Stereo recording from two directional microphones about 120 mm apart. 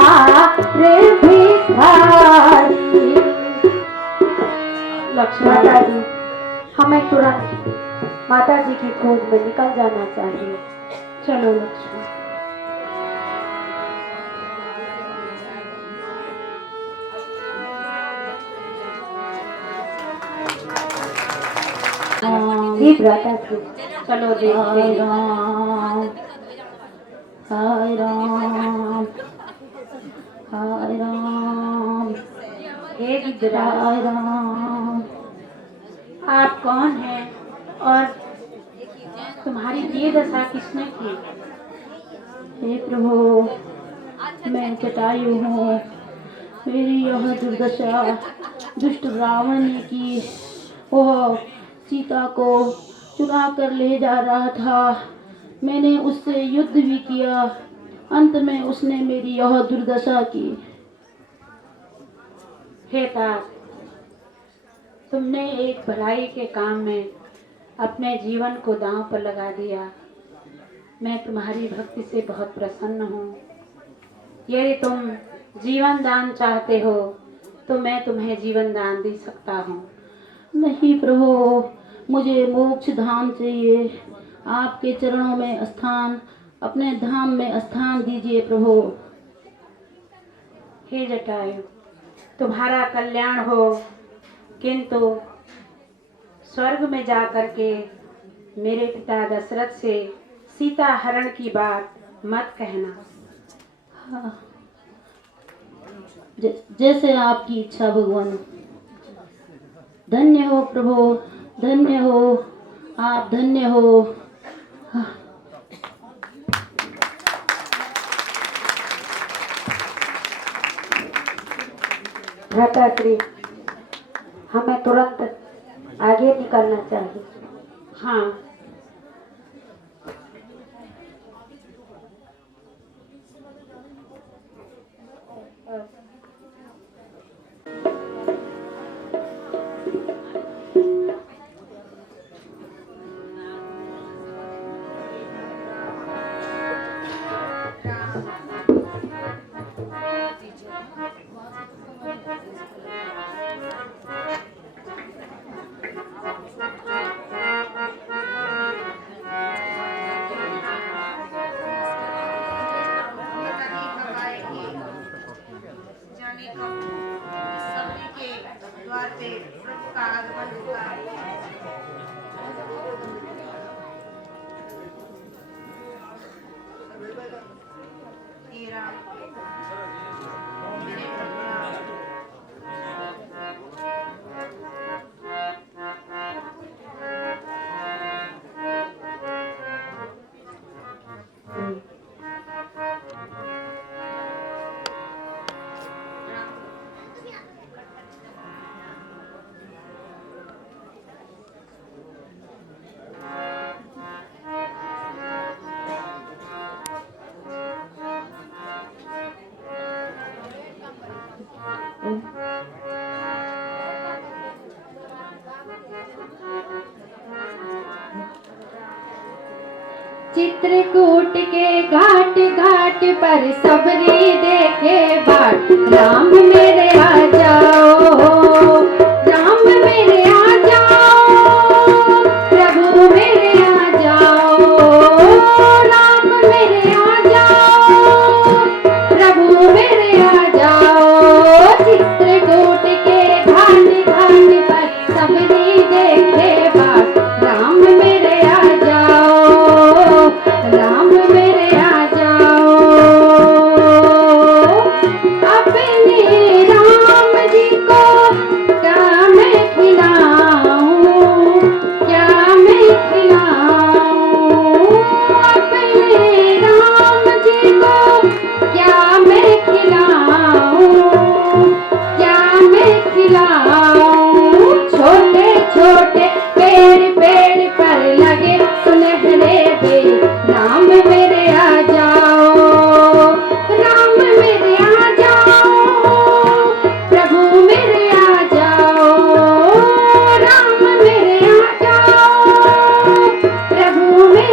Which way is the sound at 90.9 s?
35° right (ahead or behind).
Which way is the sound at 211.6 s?
30° right (ahead or behind).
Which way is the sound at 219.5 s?
30° right (ahead or behind).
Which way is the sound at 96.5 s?
40° right (ahead or behind).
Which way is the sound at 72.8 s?
40° right (ahead or behind).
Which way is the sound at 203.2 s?
30° right (ahead or behind).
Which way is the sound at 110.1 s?
35° right (ahead or behind).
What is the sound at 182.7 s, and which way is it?
Music, 30° right (ahead or behind).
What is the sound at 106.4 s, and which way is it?
A woman's voice, 40° right (ahead or behind).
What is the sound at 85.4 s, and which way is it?
Speech, 35° right (ahead or behind).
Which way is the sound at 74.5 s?
35° right (ahead or behind).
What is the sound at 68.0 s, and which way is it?
Speech, 35° right (ahead or behind).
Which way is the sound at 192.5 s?
25° right (ahead or behind).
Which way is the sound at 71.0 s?
40° right (ahead or behind).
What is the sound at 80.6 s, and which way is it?
Speech, 40° right (ahead or behind).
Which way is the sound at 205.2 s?
30° right (ahead or behind).